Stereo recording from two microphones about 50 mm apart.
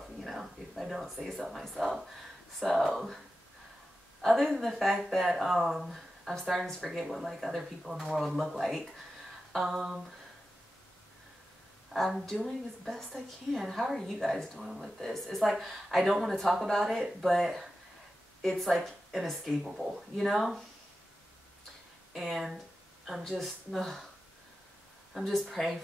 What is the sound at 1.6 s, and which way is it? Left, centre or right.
Speech, centre.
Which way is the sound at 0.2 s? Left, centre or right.
Centre.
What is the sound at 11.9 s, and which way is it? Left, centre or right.
A woman's voice, centre.